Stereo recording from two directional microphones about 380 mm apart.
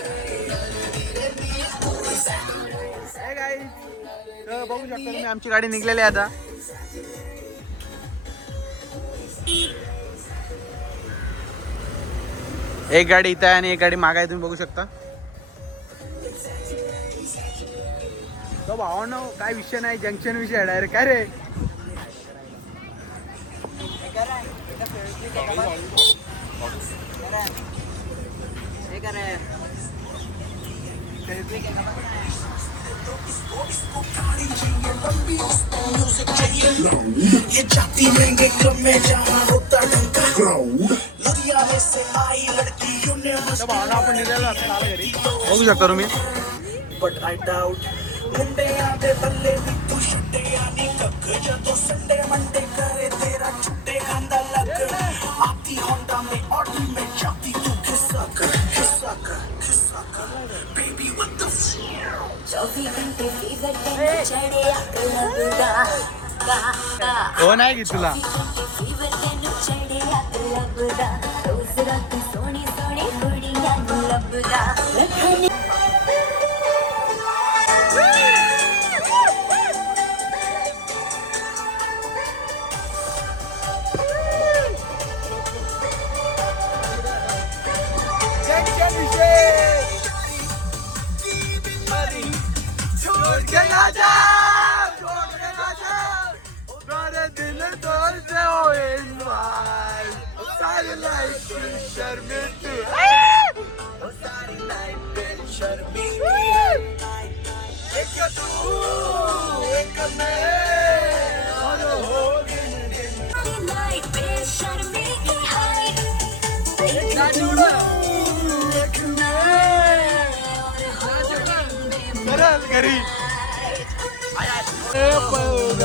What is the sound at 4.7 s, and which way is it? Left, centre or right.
Speech, centre.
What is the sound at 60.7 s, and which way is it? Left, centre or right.
Music, centre.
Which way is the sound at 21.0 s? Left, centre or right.
Centre.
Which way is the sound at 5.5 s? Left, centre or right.
Centre.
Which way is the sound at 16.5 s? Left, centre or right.
Right.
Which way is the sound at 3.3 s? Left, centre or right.
Centre.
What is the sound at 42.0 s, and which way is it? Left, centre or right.
Music, centre.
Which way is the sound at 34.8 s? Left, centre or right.
Centre.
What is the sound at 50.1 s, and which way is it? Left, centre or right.
Music, centre.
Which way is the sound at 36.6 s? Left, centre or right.
Centre.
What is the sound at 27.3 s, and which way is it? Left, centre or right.
Music, centre.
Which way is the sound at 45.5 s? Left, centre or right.
Centre.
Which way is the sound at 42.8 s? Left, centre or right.
Left.